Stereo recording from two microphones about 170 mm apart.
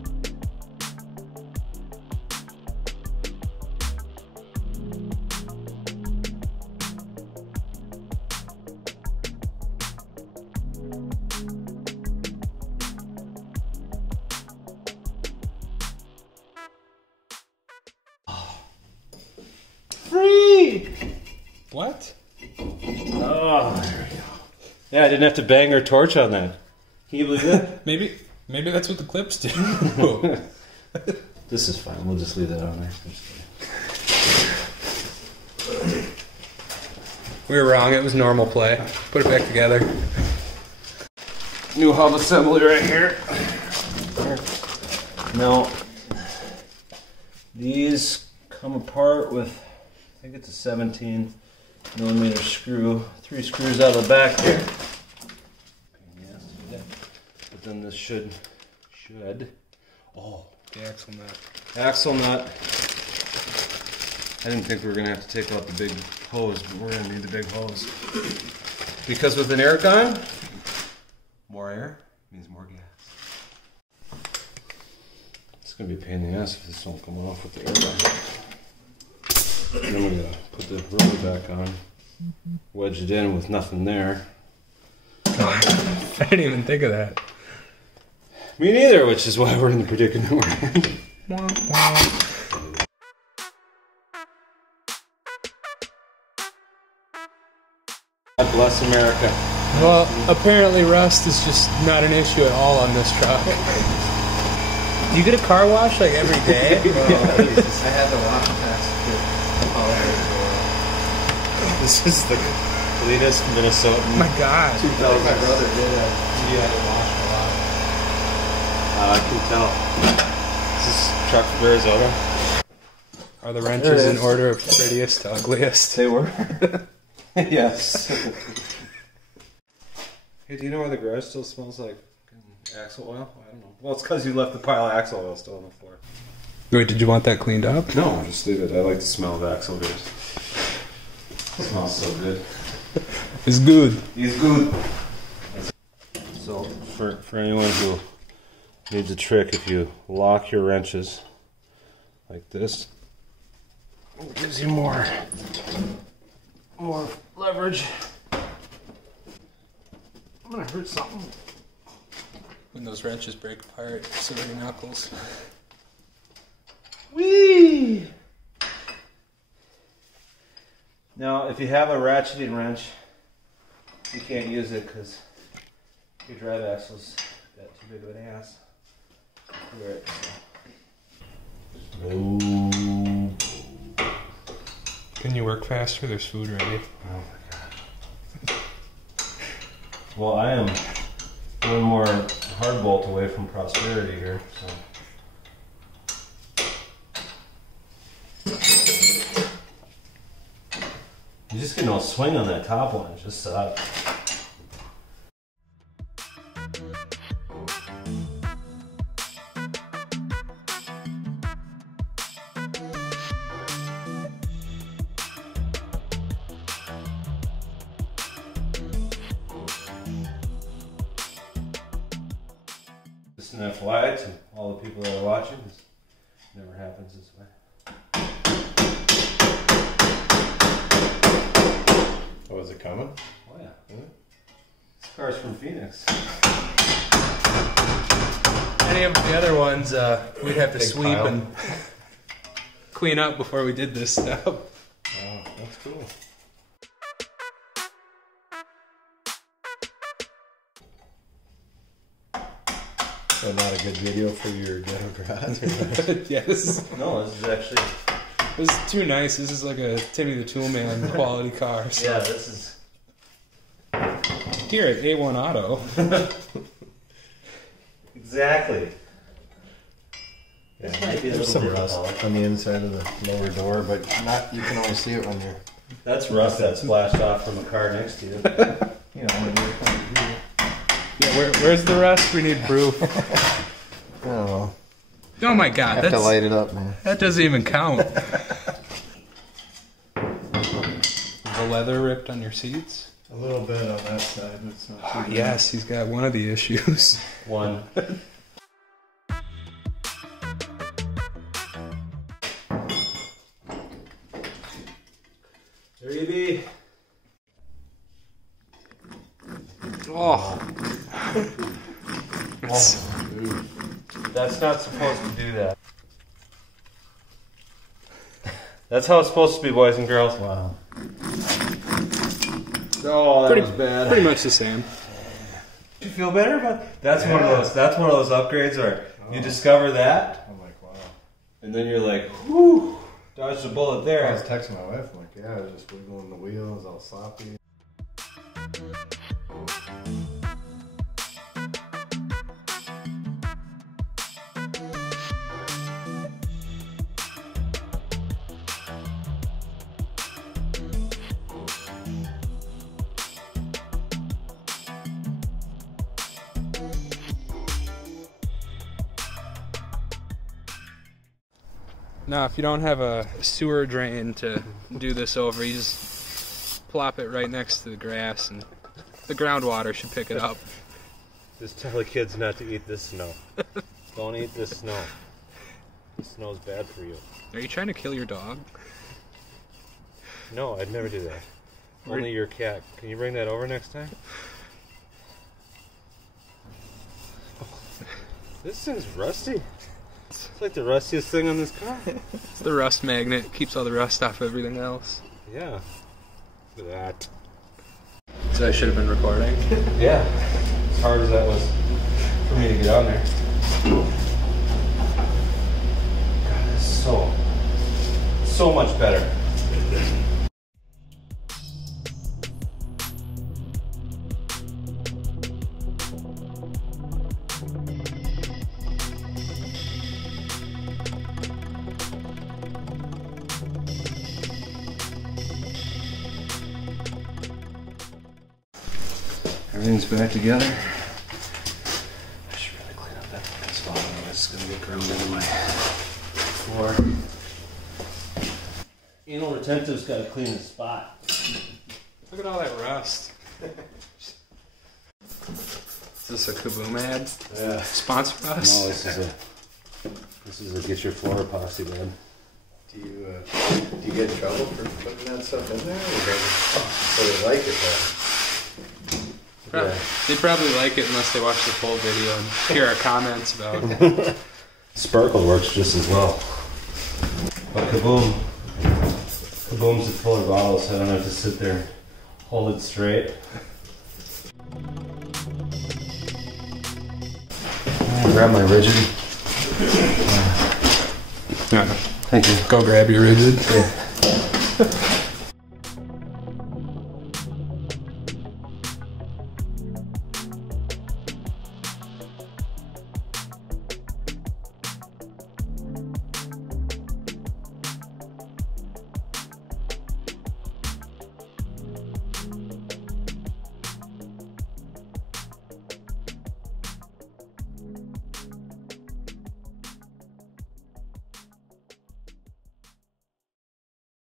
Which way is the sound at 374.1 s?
10° left (ahead or behind).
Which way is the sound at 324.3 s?
30° right (ahead or behind).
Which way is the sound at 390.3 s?
5° left (ahead or behind).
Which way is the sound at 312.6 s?
5° left (ahead or behind).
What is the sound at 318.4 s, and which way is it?
A man's voice, 10° right (ahead or behind).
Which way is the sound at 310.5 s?
Centre (ahead or behind).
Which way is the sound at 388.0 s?
5° left (ahead or behind).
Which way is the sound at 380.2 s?
5° left (ahead or behind).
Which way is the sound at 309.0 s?
5° left (ahead or behind).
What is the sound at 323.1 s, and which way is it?
Speech, 20° right (ahead or behind).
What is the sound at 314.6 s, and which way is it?
A man's voice, 5° left (ahead or behind).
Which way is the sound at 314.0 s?
Centre (ahead or behind).